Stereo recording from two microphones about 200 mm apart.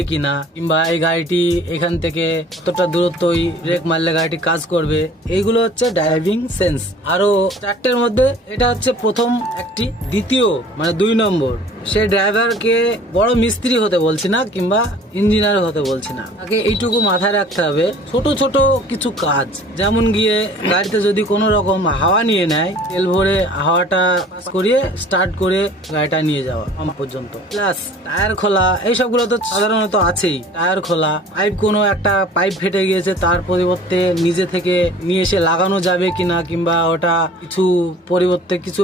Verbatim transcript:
কিনা, কিংবা এই গাড়িটি এখান থেকে কতটা দূরত্বই ব্রেক মারলে গাড়িটি কাজ করবে, এইগুলো হচ্ছে ড্রাইভিং সেন্স। আরো চারটের মধ্যে এটা হচ্ছে প্রথম একটি। দ্বিতীয় মানে দুই নম্বর, সে ড্রাইভারকে বড় মিস্ত্রি হতে বলছি না কিংবা ইঞ্জিনিয়ার হতে বলছি না, তাকে এইটুকু মাথায় রাখতে হবে ছোট ছোট কিছু কাজ, যেমন গিয়ে গাড়িতে যদি কোনো রকম হাওয়া নিয়ে নেয়, তেল ভরে হাওয়াটা পাস করিয়ে স্টার্ট করে গাড়িটা নিয়ে যাওয়া পাম্প পর্যন্ত। প্লাস টায়ার খোলা, এইসবগুলো তো সাধারণত আছেই। টায়ার খোলা, পাইপ কোনো একটা পাইপ ফেটে গিয়েছে, তার পরিবর্তে নিজে থেকে নিয়ে এসে লাগানো যাবে কিনা, কিংবা ওটা কিছু পরিবর্তে কিছু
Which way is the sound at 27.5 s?
Centre (ahead or behind).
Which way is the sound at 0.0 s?
70° left (ahead or behind).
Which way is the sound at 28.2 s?
70° left (ahead or behind).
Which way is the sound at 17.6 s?
65° left (ahead or behind).